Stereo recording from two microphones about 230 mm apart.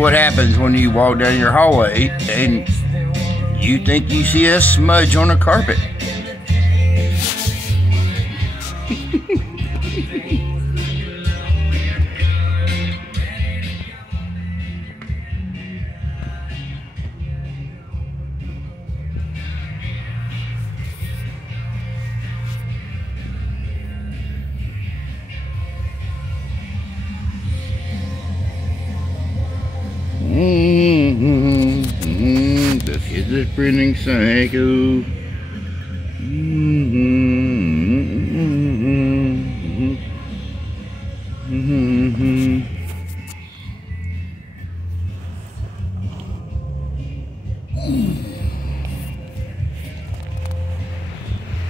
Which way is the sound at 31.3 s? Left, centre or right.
Centre.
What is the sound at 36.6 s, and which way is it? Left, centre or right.
Mantra, centre.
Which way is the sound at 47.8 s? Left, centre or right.
Left.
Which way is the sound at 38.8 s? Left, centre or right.
Centre.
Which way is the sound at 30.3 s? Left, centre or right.
Left.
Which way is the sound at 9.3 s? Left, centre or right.
Centre.